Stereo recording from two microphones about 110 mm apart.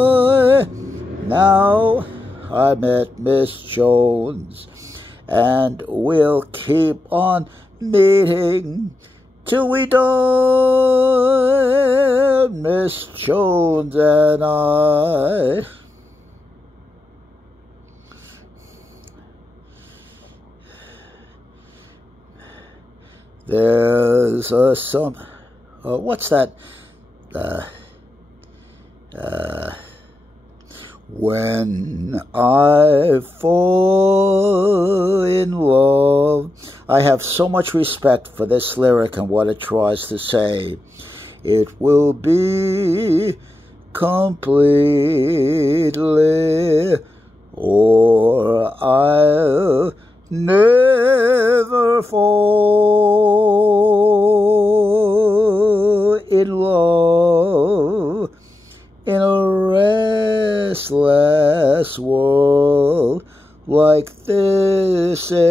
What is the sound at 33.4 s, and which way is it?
Speech, 20° right (ahead or behind).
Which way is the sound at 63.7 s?
60° right (ahead or behind).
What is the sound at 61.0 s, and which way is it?
Mantra, 55° right (ahead or behind).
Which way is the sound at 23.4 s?
20° right (ahead or behind).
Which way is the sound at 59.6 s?
50° right (ahead or behind).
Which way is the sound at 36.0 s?
60° right (ahead or behind).